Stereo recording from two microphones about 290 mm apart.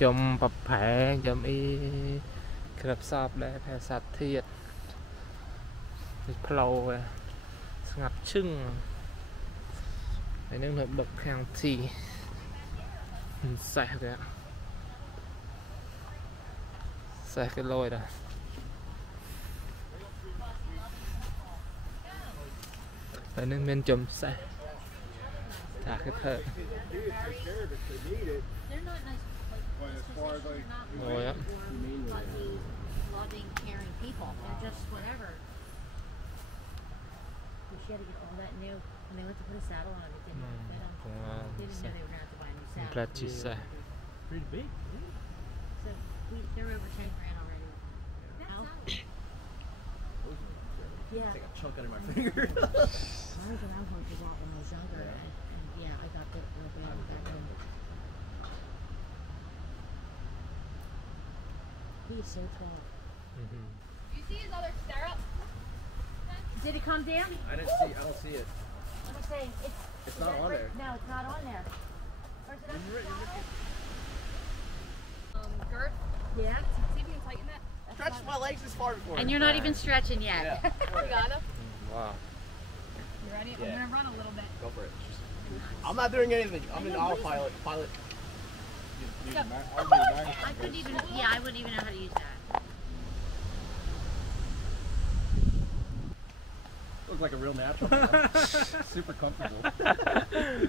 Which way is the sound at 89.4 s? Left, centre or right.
Centre.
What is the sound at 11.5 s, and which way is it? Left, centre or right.
Speech, centre.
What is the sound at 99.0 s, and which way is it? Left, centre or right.
Speech, centre.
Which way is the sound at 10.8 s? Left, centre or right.
Left.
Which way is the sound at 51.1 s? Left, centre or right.
Left.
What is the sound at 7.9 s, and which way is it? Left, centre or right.
Speech, centre.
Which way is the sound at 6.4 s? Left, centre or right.
Centre.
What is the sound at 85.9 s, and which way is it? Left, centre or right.
Speech, centre.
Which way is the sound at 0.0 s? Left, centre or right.
Centre.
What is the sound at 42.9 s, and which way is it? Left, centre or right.
Speech, centre.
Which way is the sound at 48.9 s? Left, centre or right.
Centre.